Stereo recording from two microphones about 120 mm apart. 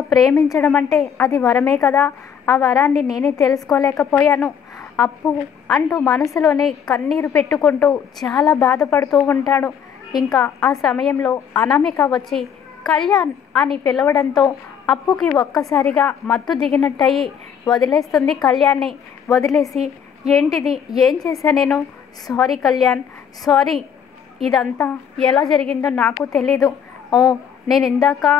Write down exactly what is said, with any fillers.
ప్రేమించడం అంటే అది వరమే కదా, ఆ వరాన్ని నేనే తెలుసుకోలేకపోయాను అప్పు అంటూ మనసులోనే కన్నీరు పెట్టుకుంటూ చాలా బాధపడుతూ ఉంటాడు. ఇంకా ఆ సమయంలో అనామిక వచ్చి కళ్యాణ్ అని పిలవడంతో అప్పుకి ఒక్కసారిగా మత్తు దిగినట్టయి వదిలేస్తుంది కళ్యాణ్ని. వదిలేసి ఏంటిది, ఏం చేశా నేను, సారీ కళ్యాణ్, సారీ, ఇదంతా ఎలా జరిగిందో నాకు తెలీదు. ఓ నేను ఇందాక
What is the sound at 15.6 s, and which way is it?
A woman's voice, 5° left (ahead or behind).